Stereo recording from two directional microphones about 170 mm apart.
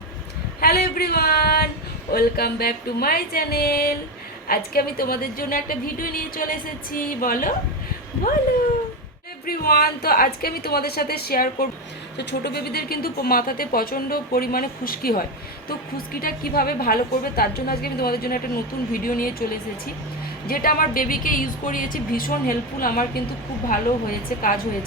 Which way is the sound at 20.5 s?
55° left (ahead or behind).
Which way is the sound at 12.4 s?
65° left (ahead or behind).